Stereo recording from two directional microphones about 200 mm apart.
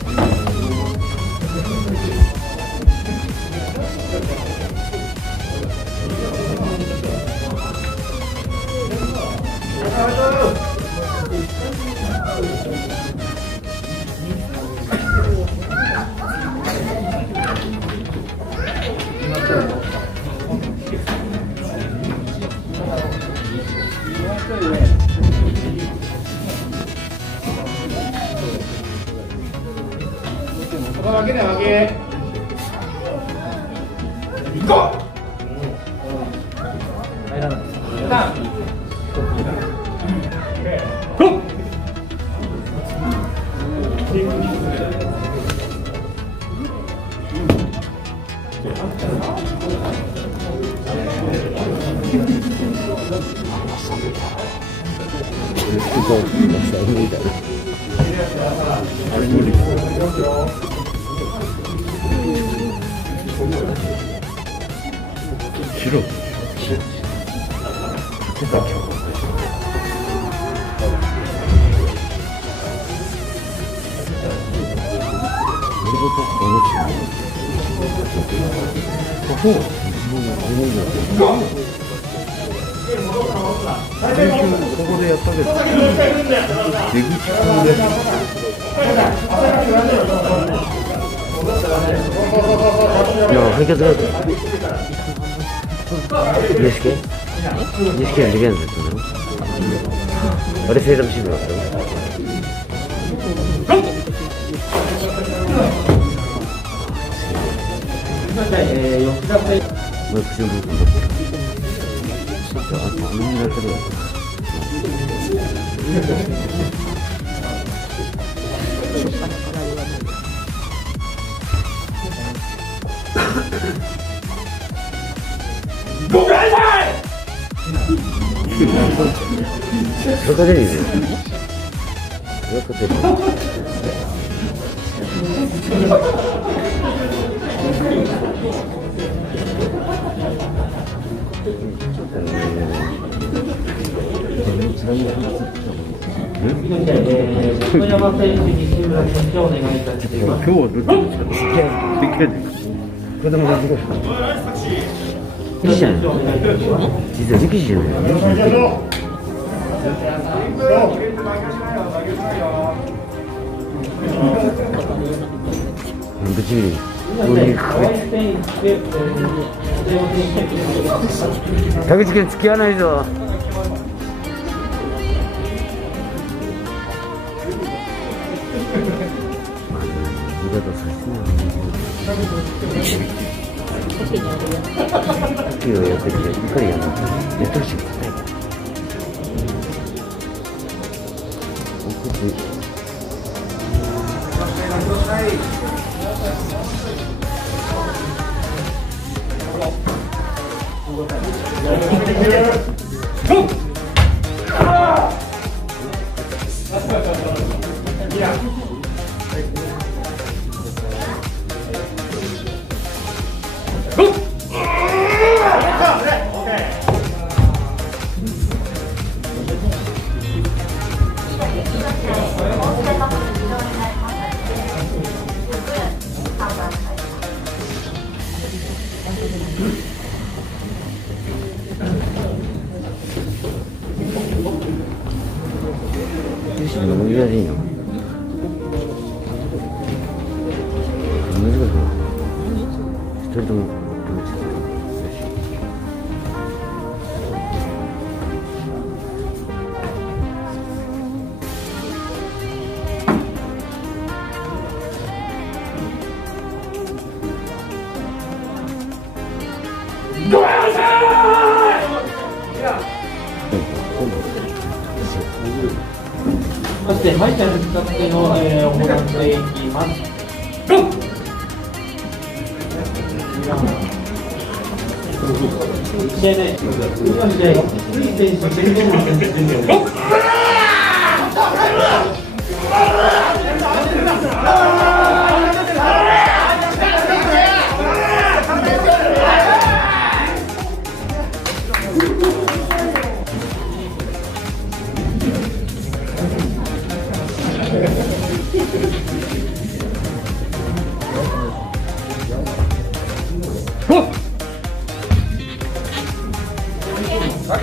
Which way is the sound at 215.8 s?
15° right (ahead or behind).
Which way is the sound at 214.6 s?
Centre (ahead or behind).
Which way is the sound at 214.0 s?
Centre (ahead or behind).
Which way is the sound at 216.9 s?
Centre (ahead or behind).